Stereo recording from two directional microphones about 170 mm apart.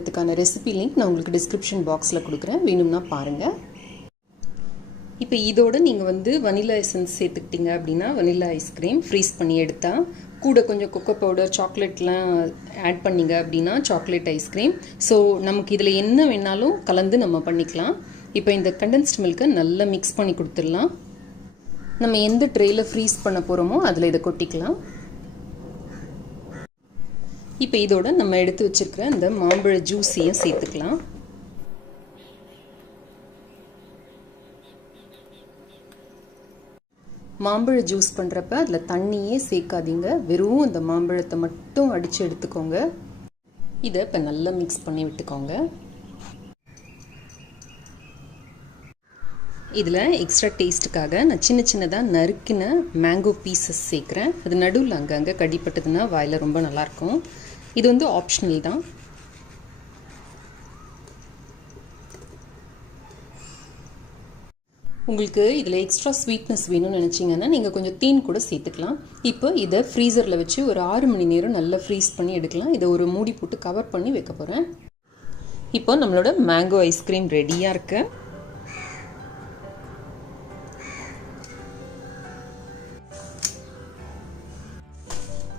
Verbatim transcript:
இதுக்கான recipe link நான் உங்களுக்கு டிஸ்கிரிப்ஷன் பாக்ஸில் கொடுக்குறேன், வேணும்னா பாருங்கள். இப்போ இதோடு நீங்கள் வந்து வனிலா எசன்ஸ் சேர்த்துக்கிட்டீங்க அப்படின்னா வனிலா ஐஸ்கிரீம் ஃப்ரீஸ் பண்ணி எடுத்தால், கூட கொஞ்சம் கொக்கோ பவுடர் சாக்லேட்லாம் ஆட் பண்ணிங்க அப்படின்னா சாக்லேட் ஐஸ்கிரீம். ஸோ நமக்கு இதில் என்ன வேணாலும் கலந்து நம்ம பண்ணிக்கலாம். இப்போ இந்த கண்டென்ஸ்ட் மில்கை நல்லா மிக்ஸ் பண்ணி கொடுத்துடலாம். நம்ம எந்த ட்ரேயில் ஃப்ரீஸ் பண்ண போகிறோமோ அதில் இதை கொட்டிக்கலாம். இப்போ இதோட நம்ம எடுத்து வச்சுருக்கிற இந்த மாம்பழ ஜூஸையும் சேர்த்துக்கலாம். மாம்பழ ஜூஸ் பண்ணுறப்ப அதில் தண்ணியே சேர்க்காதீங்க, வெறும் இந்த மாம்பழத்தை மட்டும் அடித்து எடுத்துக்கோங்க. இதை இப்போ நல்லா மிக்ஸ் பண்ணி விட்டுக்கோங்க. இதில் எக்ஸ்ட்ரா டேஸ்ட்டுக்காக நான் சின்ன சின்னதாக நறுக்கின மேங்கோ பீசஸ் சேர்க்குறேன். அது நடுவில் அங்கங்கே கடிப்பட்டதுன்னா வாயில் ரொம்ப நல்லாயிருக்கும். இது வந்து ஆப்ஷனல் தான். உங்களுக்கு இதில் எக்ஸ்ட்ரா ஸ்வீட்னஸ் வேணும்னு நினச்சிங்கன்னா நீங்கள் கொஞ்சம் தேன் கூட சேர்த்துக்கலாம். இப்போ இதை ஃப்ரீசரில் வச்சு ஒரு ஆறு மணி நேரம் நல்லா ஃப்ரீஸ் பண்ணி எடுக்கலாம். இதை ஒரு மூடி போட்டு கவர் பண்ணி வைக்க போகிறேன். இப்போ நம்மளோட மேங்கோ ஐஸ்கிரீம் ரெடியாக இருக்கு.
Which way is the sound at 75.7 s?
25° left (ahead or behind).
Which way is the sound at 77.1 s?
50° left (ahead or behind).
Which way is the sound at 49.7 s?
55° left (ahead or behind).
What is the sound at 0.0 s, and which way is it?
A woman's voice, 25° left (ahead or behind).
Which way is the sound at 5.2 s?
50° left (ahead or behind).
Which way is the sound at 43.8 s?
35° left (ahead or behind).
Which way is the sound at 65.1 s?
30° left (ahead or behind).